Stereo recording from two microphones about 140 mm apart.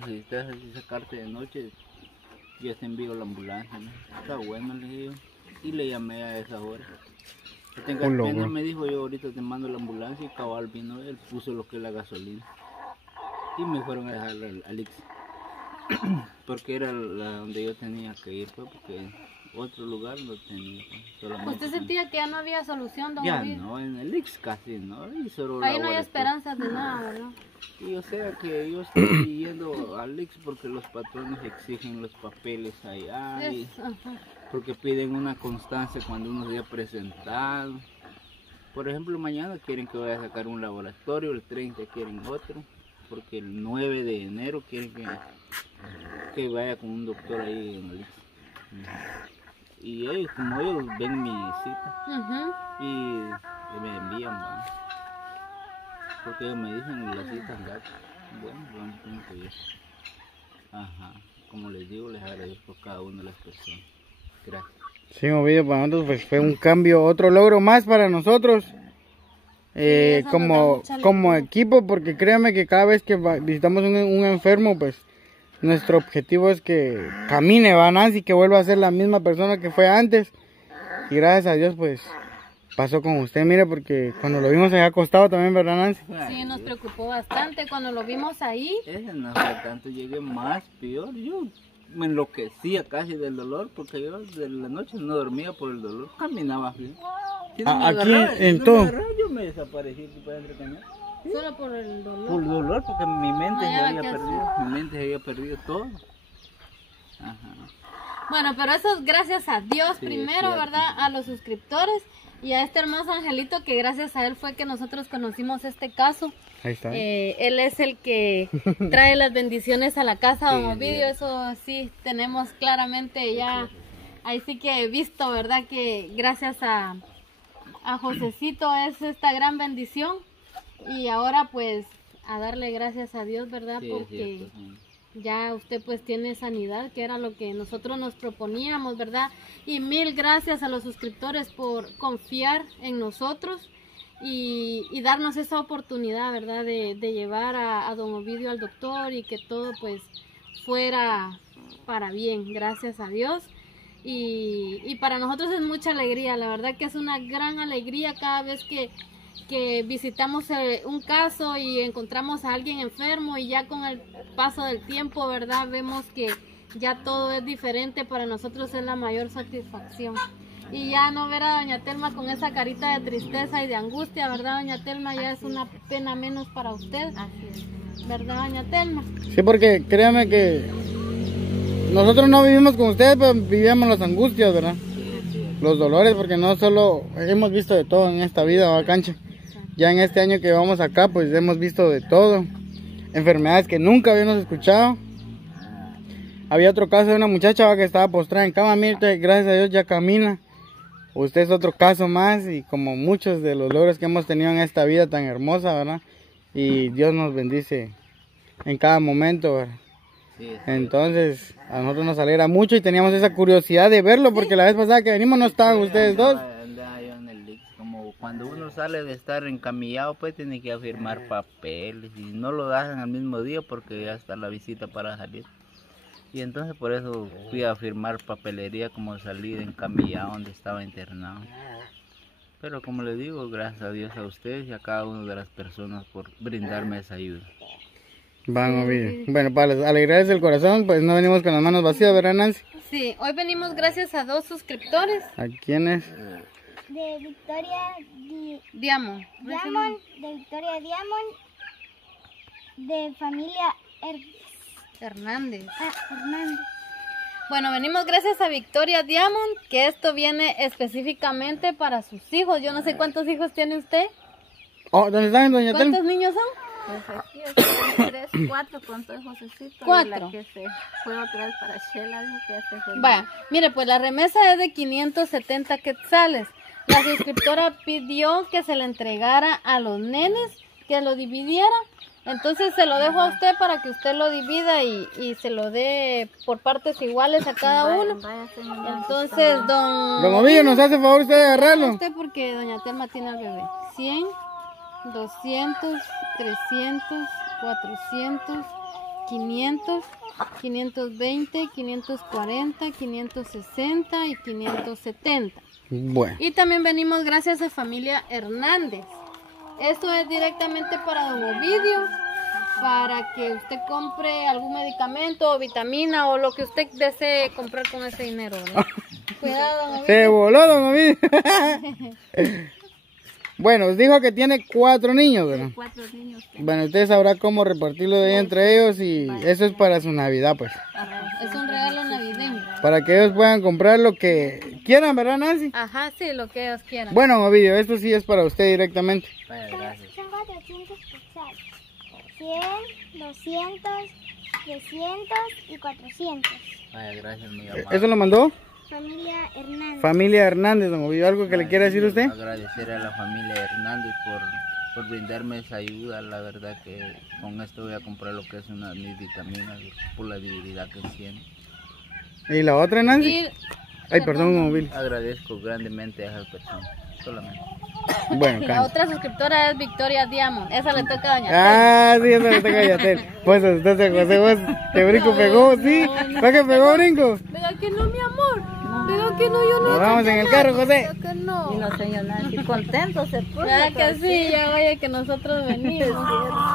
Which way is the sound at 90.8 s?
35° right (ahead or behind).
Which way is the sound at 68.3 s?
15° right (ahead or behind).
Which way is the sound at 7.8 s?
45° right (ahead or behind).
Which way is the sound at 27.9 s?
45° right (ahead or behind).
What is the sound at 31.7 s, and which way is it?
Speech, 40° right (ahead or behind).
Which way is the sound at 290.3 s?
30° right (ahead or behind).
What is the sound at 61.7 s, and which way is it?
Speech, 40° right (ahead or behind).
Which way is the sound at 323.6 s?
20° right (ahead or behind).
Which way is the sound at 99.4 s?
40° left (ahead or behind).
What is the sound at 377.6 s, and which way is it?
Speech, 10° left (ahead or behind).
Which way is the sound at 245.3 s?
20° right (ahead or behind).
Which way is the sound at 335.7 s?
20° right (ahead or behind).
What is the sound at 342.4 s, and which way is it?
Speech, 20° left (ahead or behind).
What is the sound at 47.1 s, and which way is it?
Speech, centre (ahead or behind).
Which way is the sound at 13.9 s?
40° right (ahead or behind).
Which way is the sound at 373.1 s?
10° right (ahead or behind).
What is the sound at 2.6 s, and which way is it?
Speech, 40° right (ahead or behind).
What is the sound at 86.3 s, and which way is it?
Speech, 25° left (ahead or behind).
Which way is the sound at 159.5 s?
30° left (ahead or behind).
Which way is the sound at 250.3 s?
10° left (ahead or behind).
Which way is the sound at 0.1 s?
45° right (ahead or behind).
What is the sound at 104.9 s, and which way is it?
Speech, 45° right (ahead or behind).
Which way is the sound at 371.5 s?
15° right (ahead or behind).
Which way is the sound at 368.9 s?
15° left (ahead or behind).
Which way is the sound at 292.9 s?
30° left (ahead or behind).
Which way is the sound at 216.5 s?
40° right (ahead or behind).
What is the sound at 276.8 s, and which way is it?
Speech, 20° right (ahead or behind).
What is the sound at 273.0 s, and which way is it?
A woman's voice, 35° left (ahead or behind).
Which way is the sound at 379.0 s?
15° right (ahead or behind).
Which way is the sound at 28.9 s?
30° right (ahead or behind).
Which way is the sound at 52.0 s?
20° left (ahead or behind).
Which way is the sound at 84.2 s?
35° right (ahead or behind).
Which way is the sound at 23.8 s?
40° right (ahead or behind).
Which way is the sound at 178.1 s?
25° left (ahead or behind).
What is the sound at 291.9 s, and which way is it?
A woman's voice, 50° left (ahead or behind).